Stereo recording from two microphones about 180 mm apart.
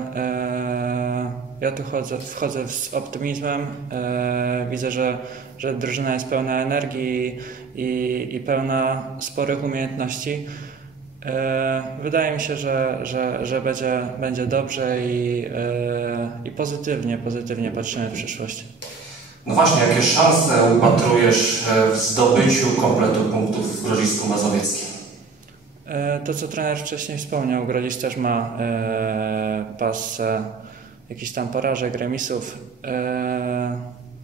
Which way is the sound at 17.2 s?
45° right (ahead or behind).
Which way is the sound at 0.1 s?
50° right (ahead or behind).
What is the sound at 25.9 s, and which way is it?
Speech, 50° right (ahead or behind).